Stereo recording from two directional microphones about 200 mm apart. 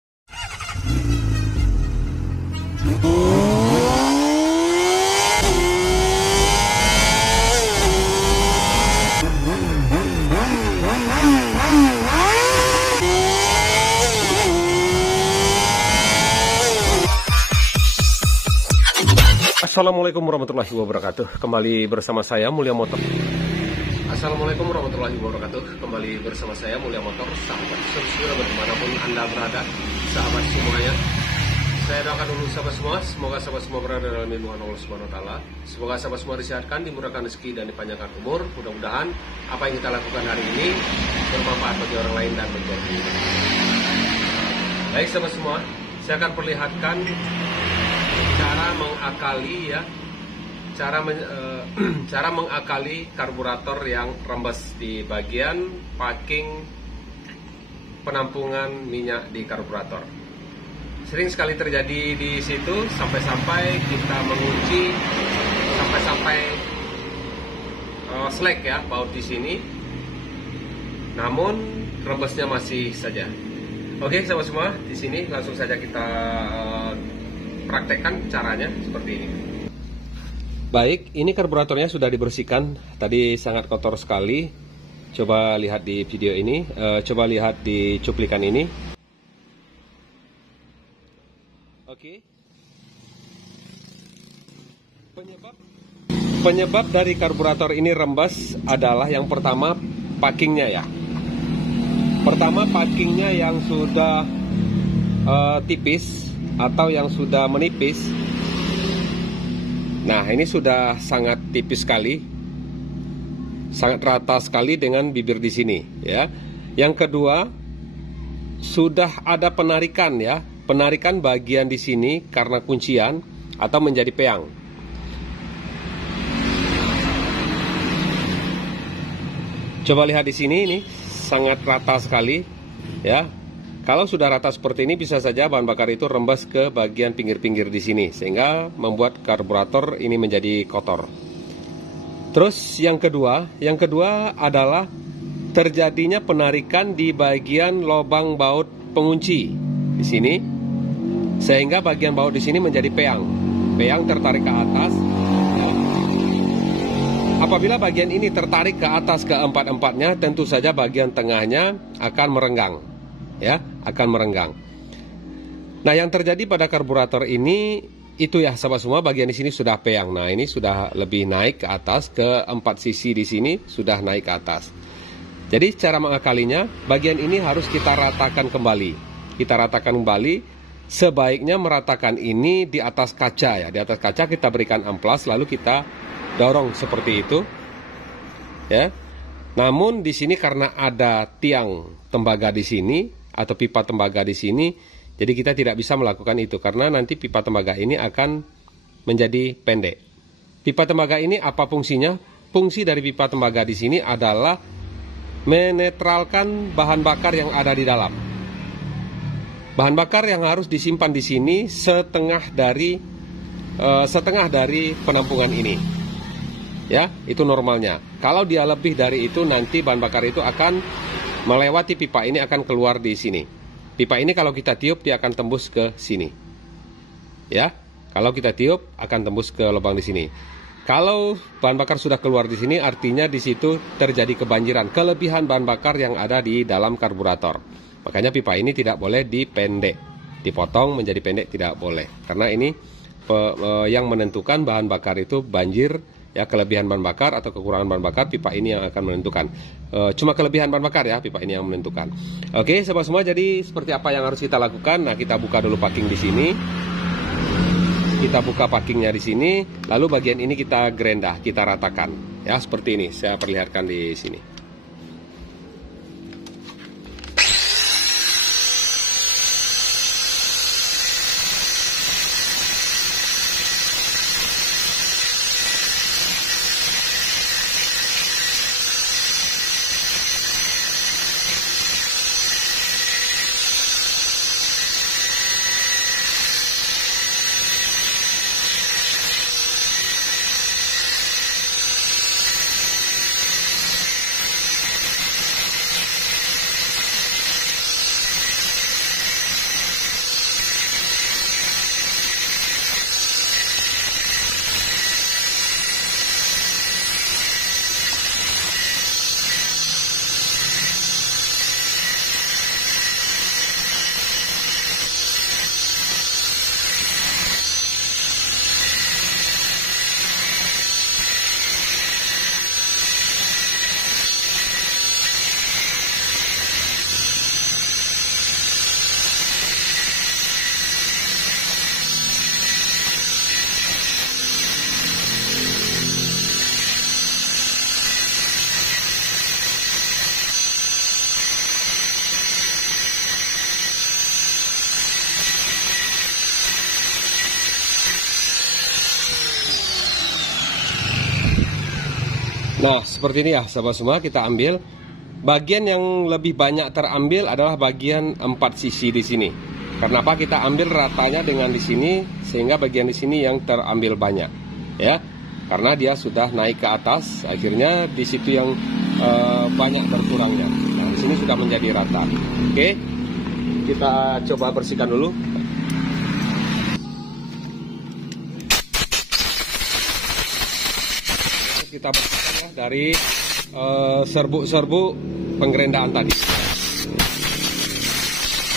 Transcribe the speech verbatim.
Assalamualaikum warahmatullahi wabarakatuh. Kembali bersama saya Mulia Motor. Assalamualaikum warahmatullahi wabarakatuh. Kembali bersama saya Mulia Motor. Sahabat subscriber dimanapun Anda berada, sahabat semuanya, saya doakan dulu sahabat semua, semoga sahabat semua berada dalam lindungan Allah Subhanahu Wa Taala. Semoga sahabat semua disehatkan, dimurahkan rezeki dan dipanjangkan umur. Mudah-mudahan apa yang kita lakukan hari ini bermanfaat bagi orang lain dan menjadi. Baik sahabat semua, saya akan perlihatkan cara mengakali ya, cara men, uh, cara mengakali karburator yang rembes di bagian packing penampungan minyak di karburator. Sering sekali terjadi di situ, sampai-sampai kita mengunci, sampai-sampai uh, slack ya, baut di sini, namun rembesnya masih saja. Oke, sahabat semua, di sini langsung saja kita uh, praktekkan caranya seperti ini. Baik, ini karburatornya sudah dibersihkan. Tadi sangat kotor sekali. Coba lihat di video ini, uh, coba lihat di cuplikan ini. Oke. Penyebab penyebab dari karburator ini rembes adalah yang pertama packingnya ya. Pertama packingnya yang sudah uh, tipis atau yang sudah menipis. Nah, ini sudah sangat tipis sekali, sangat rata sekali dengan bibir di sini ya. Yang kedua, sudah ada penarikan ya, penarikan bagian di sini karena kuncian atau menjadi peang. Coba lihat di sini, ini sangat rata sekali ya. Kalau sudah rata seperti ini, bisa saja bahan bakar itu rembes ke bagian pinggir-pinggir di sini, sehingga membuat karburator ini menjadi kotor. Terus yang kedua, yang kedua adalah terjadinya penarikan di bagian lubang baut pengunci di sini, sehingga bagian baut di sini menjadi peang, peang tertarik ke atas. Ya. Apabila bagian ini tertarik ke atas ke empat-empatnya, tentu saja bagian tengahnya akan merenggang. Ya, akan merenggang. Nah, yang terjadi pada karburator ini itu ya sahabat semua, bagian di sini sudah peang. Nah, ini sudah lebih naik ke atas ke empat sisi di sini sudah naik ke atas. Jadi cara mengakalinya, bagian ini harus kita ratakan kembali. Kita ratakan kembali. Sebaiknya meratakan ini di atas kaca ya. Di atas kaca kita berikan amplas, lalu kita dorong seperti itu. Ya. Namun di sini karena ada tiang tembaga di sini atau pipa tembaga di sini, jadi kita tidak bisa melakukan itu karena nanti pipa tembaga ini akan menjadi pendek. Pipa tembaga ini apa fungsinya? Fungsi dari pipa tembaga di sini adalah menetralkan bahan bakar yang ada di dalam. Bahan bakar yang harus disimpan di sini setengah dari uh, setengah dari penampungan ini. Ya, itu normalnya. Kalau dia lebih dari itu, nanti bahan bakar itu akan melewati pipa ini, akan keluar di sini. Pipa ini kalau kita tiup, dia akan tembus ke sini. Ya, kalau kita tiup akan tembus ke lubang di sini. Kalau bahan bakar sudah keluar di sini, artinya di situ terjadi kebanjiran, kelebihan bahan bakar yang ada di dalam karburator. Makanya pipa ini tidak boleh dipendek, dipotong menjadi pendek tidak boleh. Karena ini pe, e, yang menentukan bahan bakar itu banjir, ya, kelebihan bahan bakar atau kekurangan bahan bakar, pipa ini yang akan menentukan. E, cuma kelebihan bahan bakar ya, pipa ini yang menentukan. Oke, sobat semua, jadi seperti apa yang harus kita lakukan? Nah, kita buka dulu packing di sini. Kita buka packingnya di sini, lalu bagian ini kita gerendah, kita ratakan, ya, seperti ini. Saya perlihatkan di sini. Nah, seperti ini ya sahabat semua, kita ambil. Bagian yang lebih banyak terambil adalah bagian empat sisi di sini. Karena apa? Kita ambil ratanya dengan di sini, sehingga bagian di sini yang terambil banyak, ya. Karena dia sudah naik ke atas, akhirnya di situ yang e, banyak berkurangnya. Nah, di sini sudah menjadi rata. Oke, kita coba bersihkan dulu. Kita bersihkan ya dari serbuk-serbuk uh, penggerendaan tadi.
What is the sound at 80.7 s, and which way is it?
Speech, 30° right (ahead or behind).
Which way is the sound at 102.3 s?
35° right (ahead or behind).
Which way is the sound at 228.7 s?
35° right (ahead or behind).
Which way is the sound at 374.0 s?
20° right (ahead or behind).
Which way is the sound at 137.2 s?
35° right (ahead or behind).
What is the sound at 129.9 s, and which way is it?
A man's voice, 30° right (ahead or behind).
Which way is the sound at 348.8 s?
10° right (ahead or behind).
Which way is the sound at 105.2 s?
30° right (ahead or behind).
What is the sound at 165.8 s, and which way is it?
A man's voice, 35° right (ahead or behind).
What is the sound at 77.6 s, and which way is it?
Speech, 5° left (ahead or behind).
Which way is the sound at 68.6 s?
5° left (ahead or behind).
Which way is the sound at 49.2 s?
Centre (ahead or behind).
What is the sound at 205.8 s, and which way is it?
Speech, 30° right (ahead or behind).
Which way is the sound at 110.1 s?
40° right (ahead or behind).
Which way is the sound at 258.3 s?
30° right (ahead or behind).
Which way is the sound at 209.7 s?
35° right (ahead or behind).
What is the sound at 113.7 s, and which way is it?
A man's voice, 30° right (ahead or behind).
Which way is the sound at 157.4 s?
30° right (ahead or behind).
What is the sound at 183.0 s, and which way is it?
A man's voice, 35° right (ahead or behind).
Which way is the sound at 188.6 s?
35° right (ahead or behind).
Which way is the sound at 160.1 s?
35° right (ahead or behind).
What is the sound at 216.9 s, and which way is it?
Speech, 35° right (ahead or behind).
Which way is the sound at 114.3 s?
30° right (ahead or behind).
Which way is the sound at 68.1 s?
Centre (ahead or behind).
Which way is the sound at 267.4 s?
10° right (ahead or behind).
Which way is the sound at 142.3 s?
30° right (ahead or behind).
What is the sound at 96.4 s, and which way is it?
A man's voice, 30° right (ahead or behind).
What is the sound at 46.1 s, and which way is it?
A man's voice, 5° left (ahead or behind).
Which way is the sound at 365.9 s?
30° right (ahead or behind).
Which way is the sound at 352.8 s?
25° right (ahead or behind).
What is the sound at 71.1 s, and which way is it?
Speech, centre (ahead or behind).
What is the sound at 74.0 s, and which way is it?
Speech, centre (ahead or behind).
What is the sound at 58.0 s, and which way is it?
A man's voice, centre (ahead or behind).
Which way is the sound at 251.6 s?
30° right (ahead or behind).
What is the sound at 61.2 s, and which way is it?
A man's voice, centre (ahead or behind).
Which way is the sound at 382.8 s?
35° right (ahead or behind).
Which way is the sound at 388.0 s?
Centre (ahead or behind).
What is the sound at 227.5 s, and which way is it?
Speech, 35° right (ahead or behind).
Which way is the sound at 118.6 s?
30° right (ahead or behind).